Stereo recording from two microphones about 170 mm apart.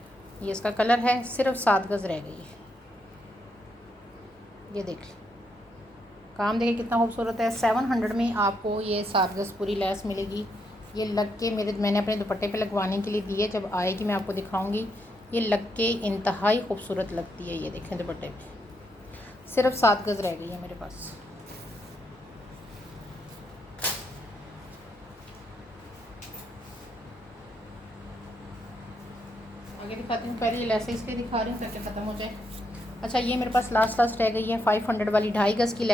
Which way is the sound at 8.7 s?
35° right (ahead or behind).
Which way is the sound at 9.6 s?
5° left (ahead or behind).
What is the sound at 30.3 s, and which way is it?
A woman's voice, 15° left (ahead or behind).